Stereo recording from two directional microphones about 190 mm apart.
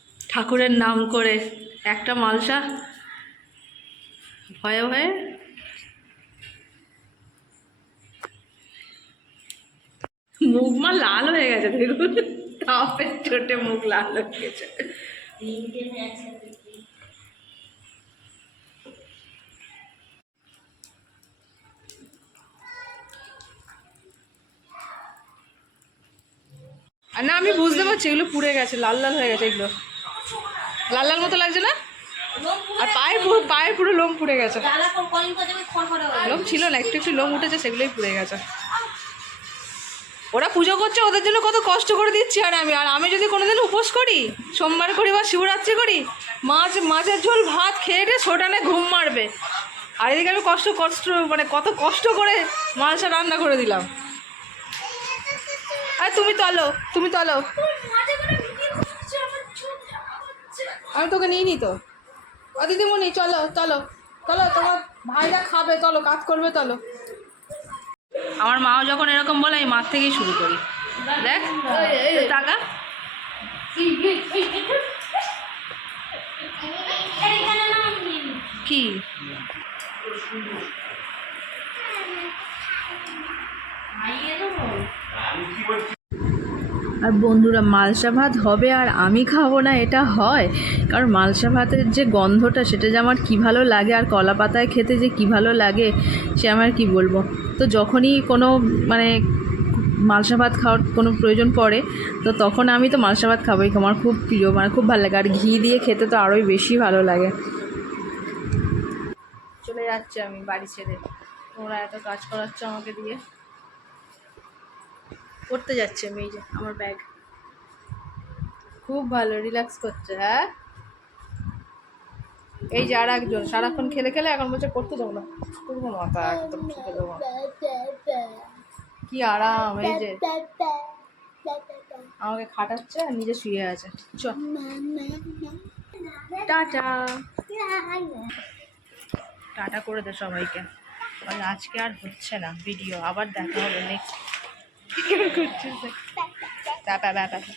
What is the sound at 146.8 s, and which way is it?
Speech, centre (ahead or behind).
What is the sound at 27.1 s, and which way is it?
A man's voice, centre (ahead or behind).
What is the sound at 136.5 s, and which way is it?
Speech, 15° left (ahead or behind).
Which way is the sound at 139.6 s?
5° right (ahead or behind).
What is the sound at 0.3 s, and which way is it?
Speech, 5° left (ahead or behind).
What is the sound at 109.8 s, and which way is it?
A woman's voice, 10° left (ahead or behind).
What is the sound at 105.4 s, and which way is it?
Speech, 15° right (ahead or behind).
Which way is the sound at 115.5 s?
Centre (ahead or behind).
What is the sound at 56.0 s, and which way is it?
A woman's voice, 10° left (ahead or behind).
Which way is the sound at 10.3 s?
Centre (ahead or behind).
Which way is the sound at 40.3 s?
Centre (ahead or behind).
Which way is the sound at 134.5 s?
35° left (ahead or behind).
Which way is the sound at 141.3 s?
Centre (ahead or behind).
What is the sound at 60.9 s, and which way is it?
A woman's voice, 25° left (ahead or behind).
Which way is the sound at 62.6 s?
40° left (ahead or behind).